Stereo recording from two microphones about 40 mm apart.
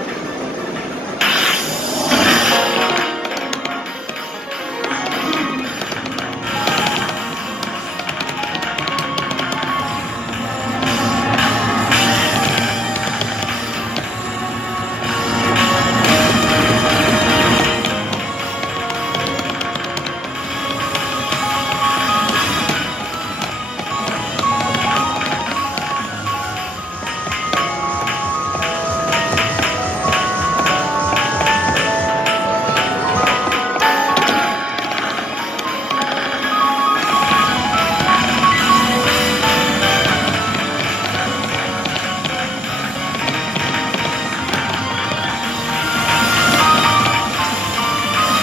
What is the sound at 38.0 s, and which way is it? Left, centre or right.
Music, centre.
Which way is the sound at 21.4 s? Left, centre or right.
Centre.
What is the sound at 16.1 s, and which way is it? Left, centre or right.
Music, centre.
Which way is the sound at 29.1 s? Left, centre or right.
Centre.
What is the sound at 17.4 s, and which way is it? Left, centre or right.
Music, centre.